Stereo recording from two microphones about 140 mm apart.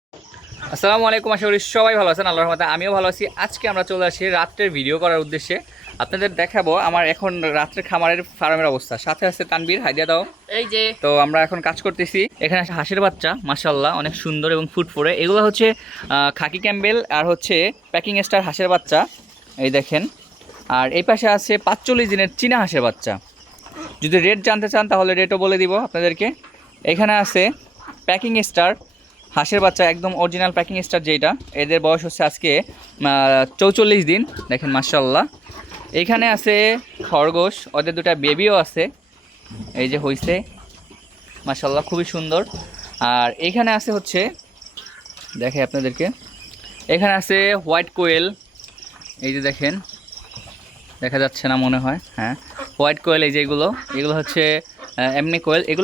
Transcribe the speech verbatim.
আসসালামু আলাইকুম, আশা করি সবাই ভালো আছেন। আল্লাহর রহমতে আমিও ভালো আছি। আজকে আমরা চলে আসি রাত্রের ভিডিও করার উদ্দেশ্যে। আপনাদের দেখাবো আমার এখন রাত্রের খামারের ফার্মের অবস্থা। সাথে আছে তানবীর, হাইদিয়া দাও। এই যে তো আমরা এখন কাজ করতেছি। এখানে আছে হাঁসের বাচ্চা, মাশাআল্লাহ অনেক সুন্দর এবং ফুটফুটে। এগুলো হচ্ছে খাকি ক্যাম্বেল আর হচ্ছে প্যাকিং স্টার হাঁসের বাচ্চা, এই দেখেন। আর এই পাশে আছে পাঁচচল্লিশ দিনের চীনা হাঁসের বাচ্চা। যদি রেট জানতে চান তাহলে রেটও বলে দিব আপনাদেরকে। এখানে আছে প্যাকিং স্টার হাঁসের বাচ্চা, একদম অরিজিনাল প্যাকিং স্টার যেটা। এদের বয়স হচ্ছে আজকে চৌচল্লিশ দিন, দেখেন মাশাআল্লাহ। এইখানে আছে খরগোশ, ওদের দুটা বেবিও আছে, এই যে হইছে মাশাআল্লাহ, খুবই সুন্দর। আর এইখানে আছে হচ্ছে দেখে আপনাদেরকে, এখানে আছে হোয়াইট কোয়েল, এই যে দেখেন, দেখা যাচ্ছে না মনে হয়, হ্যাঁ হোয়াইট কোয়েল। এই যে এগুলো এগুলো হচ্ছে এমনি কোয়েল। এগুলো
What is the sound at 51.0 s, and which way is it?
Speech, 30° left (ahead or behind).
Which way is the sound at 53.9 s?
10° right (ahead or behind).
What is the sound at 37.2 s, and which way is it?
Speech, centre (ahead or behind).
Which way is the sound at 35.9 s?
Centre (ahead or behind).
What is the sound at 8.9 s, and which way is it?
Speech, 45° left (ahead or behind).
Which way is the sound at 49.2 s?
25° left (ahead or behind).